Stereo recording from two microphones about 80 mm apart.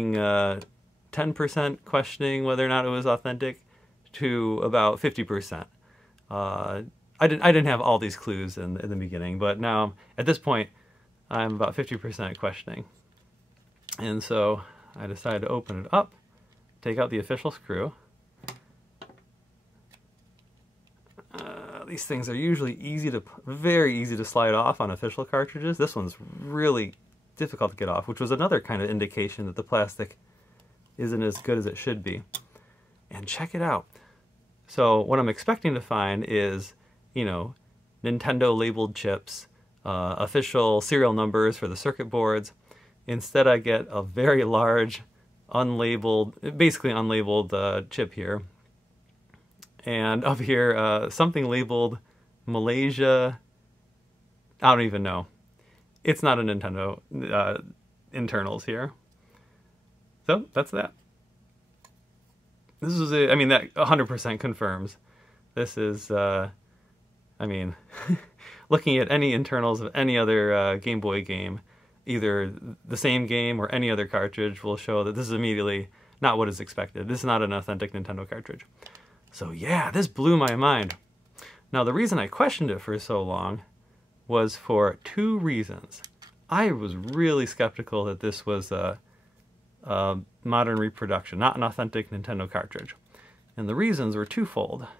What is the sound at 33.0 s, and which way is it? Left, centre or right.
Speech, centre.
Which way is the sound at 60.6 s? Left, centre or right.
Centre.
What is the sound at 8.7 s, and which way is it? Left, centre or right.
Speech, left.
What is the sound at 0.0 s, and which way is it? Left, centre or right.
Speech, centre.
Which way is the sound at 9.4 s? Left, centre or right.
Centre.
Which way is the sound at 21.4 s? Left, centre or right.
Centre.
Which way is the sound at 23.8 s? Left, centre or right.
Left.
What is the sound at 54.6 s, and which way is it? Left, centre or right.
Speech, centre.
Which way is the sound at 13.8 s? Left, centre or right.
Centre.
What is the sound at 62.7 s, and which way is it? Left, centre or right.
Speech, centre.